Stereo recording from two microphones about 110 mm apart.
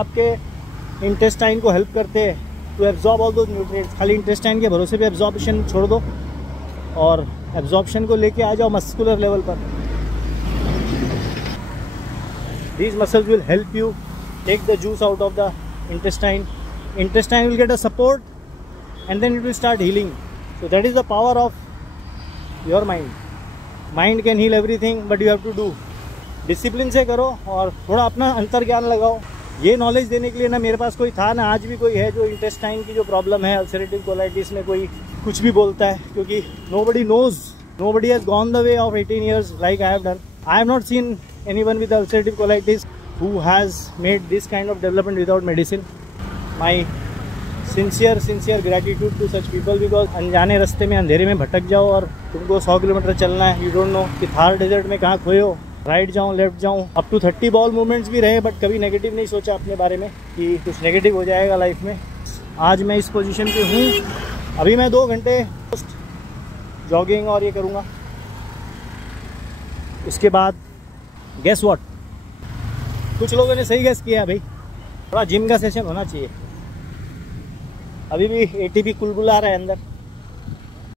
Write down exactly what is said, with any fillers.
आपके इंटेस्टाइन को हेल्प करते हैं to absorb all those nutrients. खाली इंटेस्टाइन के भरोसे पे एब्जॉर्प्शन छोड़ दो और एब्जॉर्प्शन को लेके आ जाओ मस्कुलर लेवल पर। These muscles will help you take the juice out of the intestine. Intestine will get a support and then it will start healing. So that is the power of your mind. Mind can heal everything, but you have to do. Discipline से करो और थोड़ा अपना अंतर ज्ञान लगाओ। ये knowledge देने के लिए ना मेरे पास कोई था ना आज भी कोई है जो इंटेस्टाइन की जो प्रॉब्लम है अल्सरेटिव कोलाइटिस में कोई कुछ भी बोलता है, क्योंकि nobody knows, nobody has gone the way of eighteen years like I have done. I have not seen anyone with ulcerative colitis who has made this kind of development without medicine. My sincere sincere gratitude to such people, because अनजाने रास्ते में अंधेरे में भटक जाओ और तुमको सौ किलोमीटर चलना है, you don't know कि थार डेजर्ट में कहाँ खोए हो, राइट जाऊँ लेफ्ट जाऊँ, up to thirty ball movements भी रहे, बट कभी नेगेटिव नहीं सोचा अपने बारे में कि कुछ नेगेटिव हो जाएगा लाइफ में। आज मैं इस पोजीशन पे हूँ। अभी मैं दो घंटे जॉगिंग और ये करूँगा, इसके बाद गैस व्हाट, कुछ लोगों ने सही गैस किया भाई, थोड़ा जिम का सेशन होना चाहिए। अभी भी एटीपी कुलबुला रहा है अंदर।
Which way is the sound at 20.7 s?
30° left (ahead or behind).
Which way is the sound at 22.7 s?
25° left (ahead or behind).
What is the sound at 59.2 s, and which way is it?
Speech, 55° left (ahead or behind).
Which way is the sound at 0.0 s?
30° left (ahead or behind).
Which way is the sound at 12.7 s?
25° left (ahead or behind).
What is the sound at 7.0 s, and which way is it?
Speech, 35° left (ahead or behind).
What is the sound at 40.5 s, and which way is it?
Speech, 35° left (ahead or behind).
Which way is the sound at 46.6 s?
25° left (ahead or behind).